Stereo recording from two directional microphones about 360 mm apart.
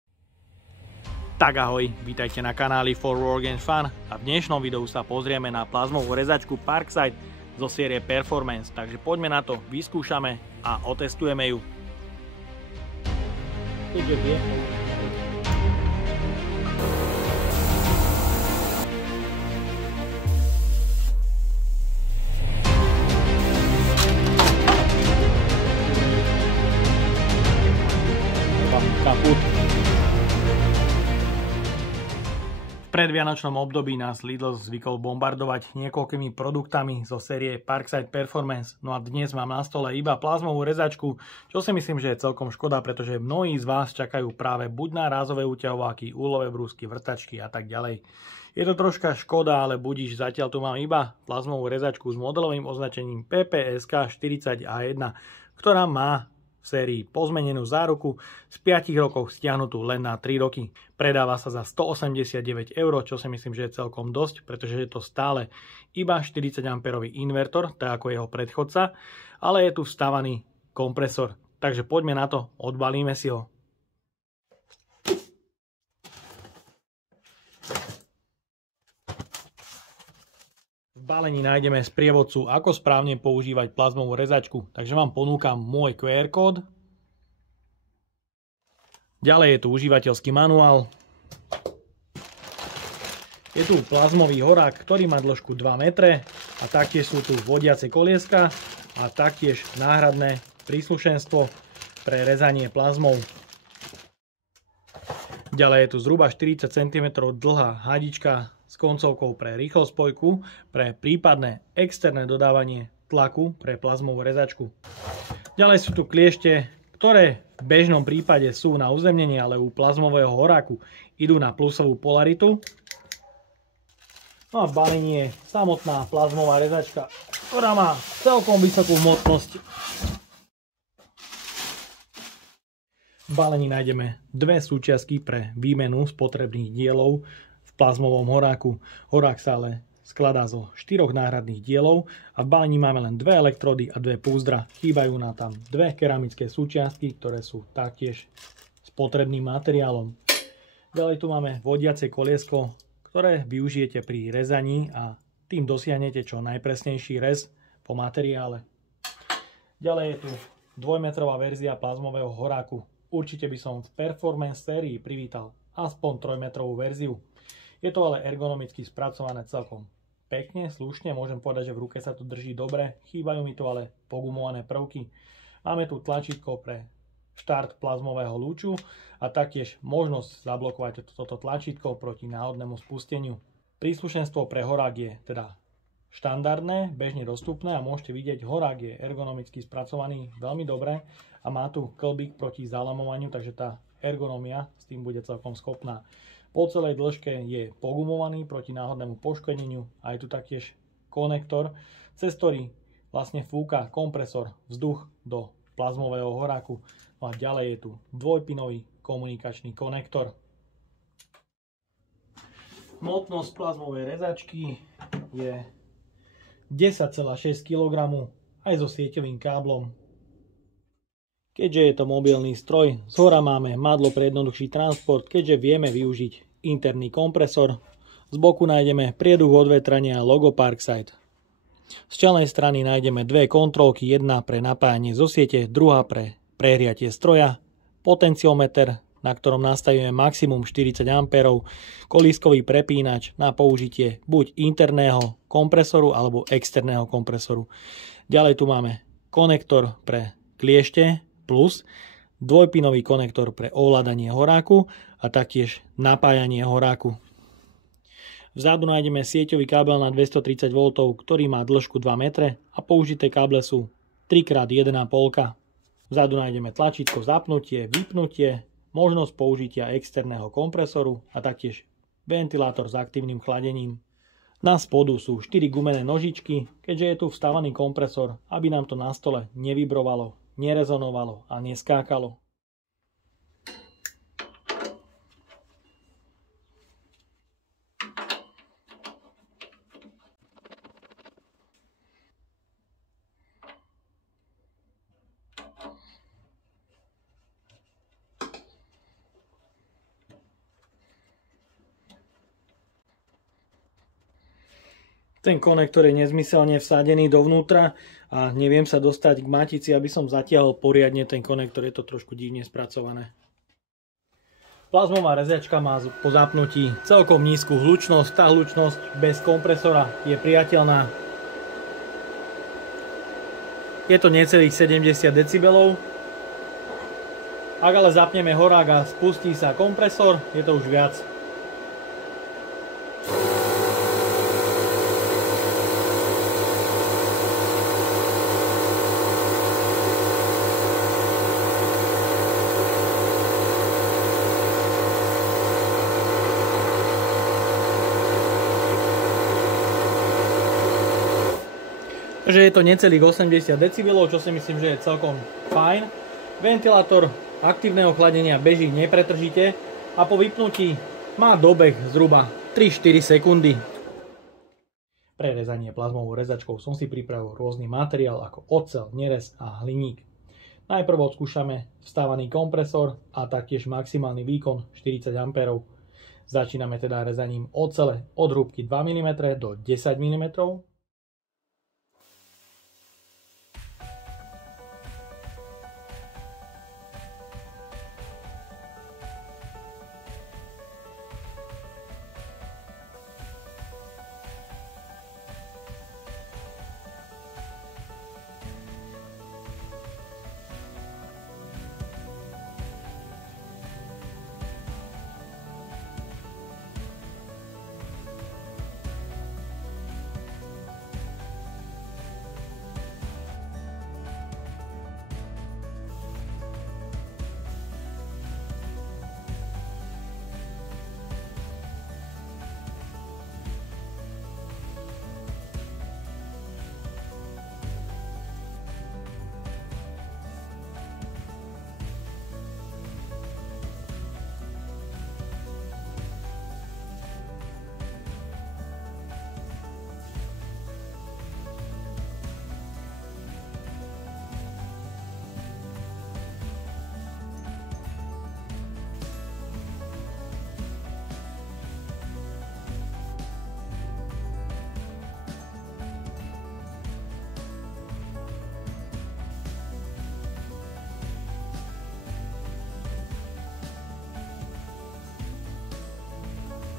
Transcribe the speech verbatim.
Tak ahoj, vítajte na kanáli For Work and Fun a v dnešnom videu sa pozrieme na plazmovú rezačku Parkside zo série Performance, takže poďme na to, vyskúšame a otestujeme ju. Kaput. V predvianočnom období nás Lidl zvykol bombardovať niekoľkými produktami zo série Parkside Performance. No a dnes mám na stole iba plazmovú rezačku, čo si myslím, že je celkom škoda, pretože mnohí z vás čakajú práve buď na rázové úťahováky, úlové brúsky, vrtačky a tak ďalej. Je to troška škoda, ale budíš, zatiaľ tu mám iba plazmovú rezačku s modelovým označením P P S K štyridsať A jeden, ktorá má v sérii pozmenenú záruku z päť rokov stiahnutú len na tri roky. Predáva sa za stoosemdesiatdeväť eur, čo si myslím, že je celkom dosť, pretože je to stále iba štyridsať ampérový invertor, tak ako jeho predchodca, ale je tu vstavaný kompresor. Takže poďme na to, odbalíme si ho. V balení nájdeme sprievodcu, ako správne používať plazmovú rezačku, takže vám ponúkam môj kú er kód. Ďalej je tu užívateľský manuál. Je tu plazmový horák, ktorý má dĺžku dva metre a taktiež sú tu vodiace kolieska a taktiež náhradné príslušenstvo pre rezanie plazmov. Ďalej je tu zhruba štyridsať centimetrov dlhá hadička s koncovkou pre rýchlospojku pre prípadné externé dodávanie tlaku pre plazmovú rezačku. Ďalej sú tu kliešte, ktoré v bežnom prípade sú na uzemnenie, ale u plazmového horáku idú na plusovú polaritu. No a v balení je samotná plazmová rezačka, ktorá má celkom vysokú hmotnosť. V balení nájdeme dve súčiastky pre výmenu spotrebných dielov v plazmovom horáku. Horák sa ale skladá zo štyroch náhradných dielov a v balení máme len dve elektrody a dve púzdra. Chýbajú nám tam dve keramické súčiastky, ktoré sú taktiež spotrebným materiálom. Ďalej tu máme vodiace koliesko, ktoré využijete pri rezaní a tým dosiahnete čo najpresnejší rez po materiále. Ďalej je tu dvojmetrová verzia plazmového horáku. Určite by som v Performance sérii privítal aspoň trojmetrovú verziu. Je to ale ergonomicky spracované celkom pekne, slušne, môžem povedať, že v ruke sa to drží dobre, chýbajú mi tu ale pogumované prvky. Máme tu tlačítko pre štart plazmového lúču a taktiež možnosť zablokovať toto tlačítko proti náhodnému spusteniu. Príslušenstvo pre horák je teda štandardné, bežne dostupné a môžete vidieť, horák je ergonomicky spracovaný veľmi dobre a má tu klbík proti zalamovaniu, takže tá ergonomia s tým bude celkom schopná. Po celej dĺžke je pogumovaný proti náhodnému poškodeniu a je tu taktiež konektor, cez ktorý vlastne fúka kompresor vzduch do plazmového horáku. No a ďalej je tu dvojpinový komunikačný konektor. Hmotnosť plazmovej rezačky je desať celá šesť kilogramov aj so sieťovým káblom. Keďže je to mobilný stroj, zhora máme madlo pre jednoduchší transport, keďže vieme využiť interný kompresor. Z boku nájdeme prieduch odvetrania logo Parkside. Z čelnej strany nájdeme dve kontrolky, jedna pre napájanie zo siete, druhá pre prehriatie stroja potenciometer, na ktorom nastavíme maximum štyridsať ampérov, kolískový prepínač na použitie buď interného kompresoru alebo externého kompresoru. Ďalej tu máme konektor pre kliešte plus dvojpinový konektor pre ovládanie horáku a taktiež napájanie horáku. Vzadu nájdeme sieťový kábel na dvestotridsať voltov, ktorý má dĺžku dva metre a použité káble sú tri krát jeden a pol. Vzadu nájdeme tlačítko zapnutie, vypnutie, možnosť použitia externého kompresoru a taktiež ventilátor s aktívnym chladením. Na spodu sú štyri gumené nožičky, keďže je tu vstavaný kompresor, aby nám to na stole nevibrovalo, nerezonovalo a neskákalo. Ten konektor je nezmyselne vsadený dovnútra a neviem sa dostať k matici, aby som zatiahol poriadne ten konektor, je to trošku divne spracované. Plazmová rezačka má po zapnutí celkom nízku hlučnosť, tá hlučnosť bez kompresora je priateľná. Je to necelých sedemdesiat decibelov. Ak ale zapneme horák a spustí sa kompresor, je to už viac. Takže je to necelých osemdesiat decibelov, čo si myslím, že je celkom fajn. Ventilátor aktívneho chladenia beží nepretržite a po vypnutí má dobeh zhruba tri štyri sekundy. Pre rezanie plazmovou rezačkou som si pripravil rôzny materiál ako oceľ, nerez a hliník. Najprv odskúšame vstávaný kompresor a taktiež maximálny výkon štyridsať ampérov. Začíname teda rezaním ocele od hrúbky dva milimetre do desať milimetrov.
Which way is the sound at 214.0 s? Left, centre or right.
Centre.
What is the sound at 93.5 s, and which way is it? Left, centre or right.
Speech, right.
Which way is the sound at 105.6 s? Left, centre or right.
Right.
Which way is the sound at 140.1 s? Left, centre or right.
Right.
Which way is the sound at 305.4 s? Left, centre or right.
Left.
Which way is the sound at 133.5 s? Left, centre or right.
Right.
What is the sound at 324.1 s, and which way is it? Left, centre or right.
Speech, right.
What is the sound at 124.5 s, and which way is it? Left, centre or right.
Speech, centre.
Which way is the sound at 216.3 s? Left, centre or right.
Right.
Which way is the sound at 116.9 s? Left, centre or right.
Right.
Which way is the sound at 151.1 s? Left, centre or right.
Centre.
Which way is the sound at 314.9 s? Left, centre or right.
Centre.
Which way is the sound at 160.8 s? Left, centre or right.
Centre.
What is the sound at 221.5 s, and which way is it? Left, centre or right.
Speech, centre.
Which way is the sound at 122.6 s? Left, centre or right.
Centre.